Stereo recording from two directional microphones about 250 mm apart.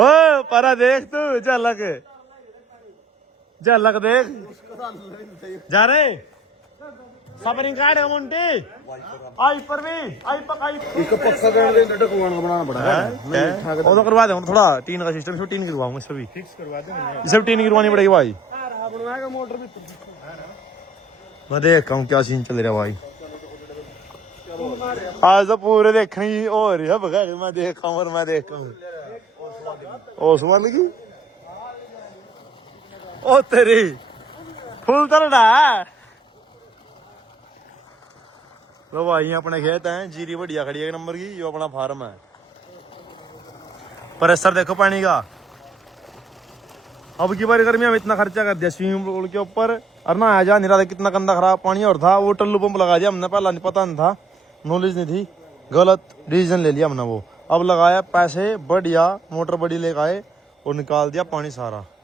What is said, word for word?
ਓ ਪਰਾ ਦੇਖ ਤੂੰ ਝਲਕ ਝਲਕ ਦੇਖ ਜਾ रे सबरिंग काट मुंटी आई पर भी आई पकाई एक पक्का कर दे ढकवाना बनाना पड़ा है वो तो करवा दे हम थोड़ा टीन का सिस्टम से टीन गिरवाऊंगा इस पे भी फिक्स करवा दे ये सब टीन गिरवानी पड़ेगी भाई हां बनवाएगा मोटर भी मैं देख कहूं क्या सीन चल रहा भाई आज तो पूरे देखनी हो रही है बगैर मैं देख और मैं देख कहूं ओ सुमन लगी ओ तेरी फुल तरड़ा लो भाई अपने खेत है जीरी बढ़िया खड़ी है एक नंबर की जो अपना फार्म है प्रेशर देखो पानी का अब की बार गर्मियों में इतना खर्चा कर दिया स्विमिंग पूल के ऊपर और ना आ जा नहीं रहा था कितना गंदा खराब पानी और था वो टल्लू पंप लगा दिया हमने पहला नहीं पता नहीं था नॉलेज नहीं थी गलत डिसीजन ले लिया हमने वो अब लगाया पैसे बढ़िया मोटर बड़ी लेकर आए और निकाल दिया पानी सारा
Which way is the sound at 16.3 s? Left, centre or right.
Left.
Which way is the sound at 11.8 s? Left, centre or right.
Left.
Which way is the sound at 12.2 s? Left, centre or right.
Left.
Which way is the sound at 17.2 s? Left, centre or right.
Centre.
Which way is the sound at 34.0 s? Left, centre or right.
Centre.